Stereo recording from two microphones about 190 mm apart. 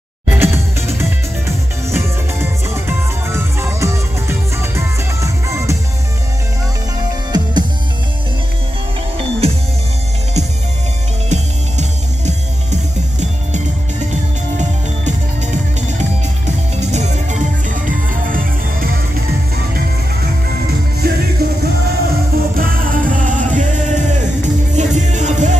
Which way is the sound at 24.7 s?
40° right (ahead or behind).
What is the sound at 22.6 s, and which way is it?
Music, 45° right (ahead or behind).